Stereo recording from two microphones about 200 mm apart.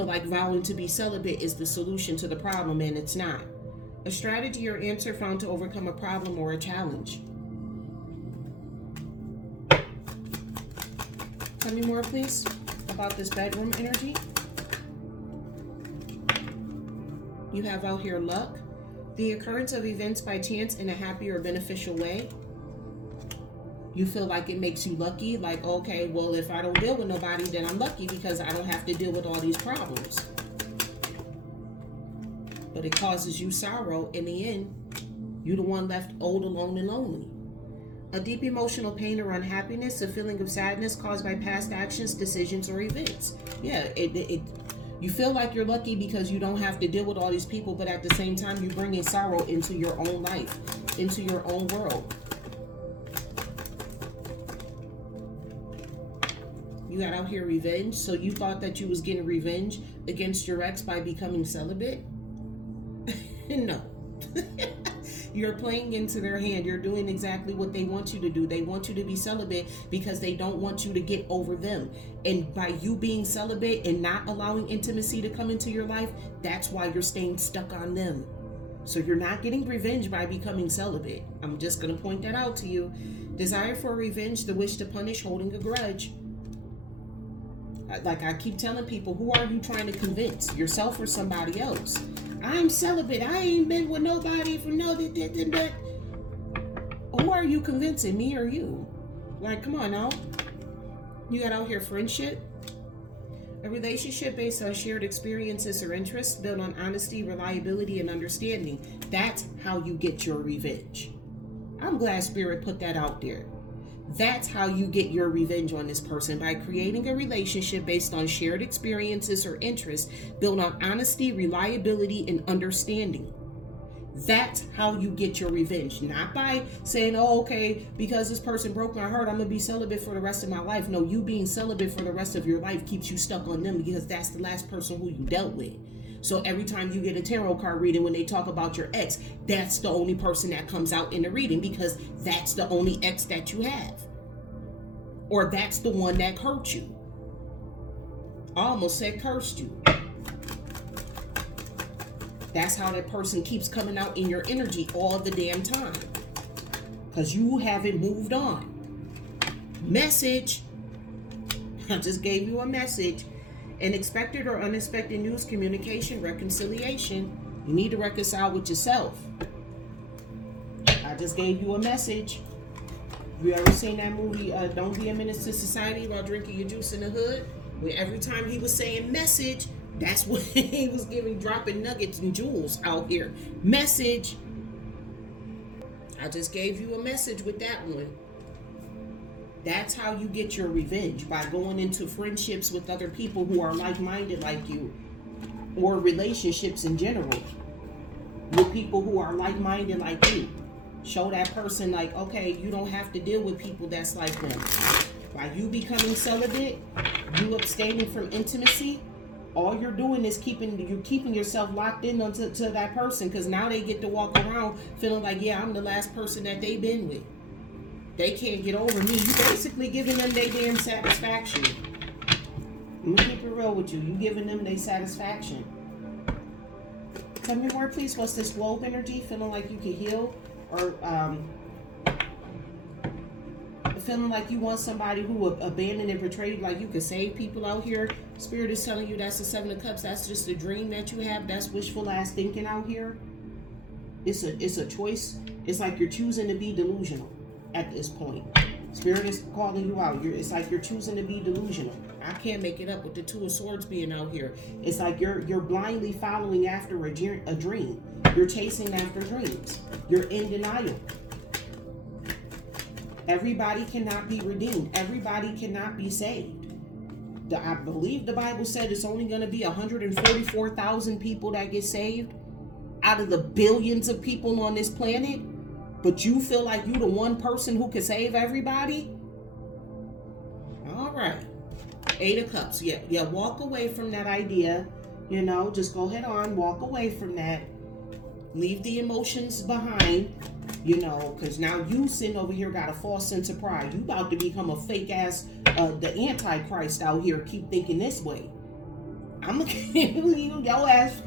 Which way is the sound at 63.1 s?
80° left.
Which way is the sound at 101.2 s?
35° left (ahead or behind).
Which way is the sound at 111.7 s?
35° left (ahead or behind).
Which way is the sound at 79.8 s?
30° left (ahead or behind).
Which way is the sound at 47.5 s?
30° left (ahead or behind).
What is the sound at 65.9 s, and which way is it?
A woman's voice, 35° left (ahead or behind).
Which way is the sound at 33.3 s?
35° left (ahead or behind).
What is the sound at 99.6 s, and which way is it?
Speech, 30° left (ahead or behind).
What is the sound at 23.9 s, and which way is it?
Speech, 30° left (ahead or behind).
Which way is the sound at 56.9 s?
35° left (ahead or behind).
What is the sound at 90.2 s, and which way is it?
A woman's voice, 30° left (ahead or behind).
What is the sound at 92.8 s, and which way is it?
Speech, 30° left (ahead or behind).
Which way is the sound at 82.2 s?
70° left (ahead or behind).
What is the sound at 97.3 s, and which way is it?
Speech, 30° left (ahead or behind).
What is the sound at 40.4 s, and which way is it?
Speech, 35° left (ahead or behind).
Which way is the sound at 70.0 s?
35° left (ahead or behind).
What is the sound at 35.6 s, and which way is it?
Speech, 40° left (ahead or behind).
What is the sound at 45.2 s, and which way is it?
Speech, 30° left (ahead or behind).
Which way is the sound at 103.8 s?
35° left (ahead or behind).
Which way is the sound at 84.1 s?
35° left (ahead or behind).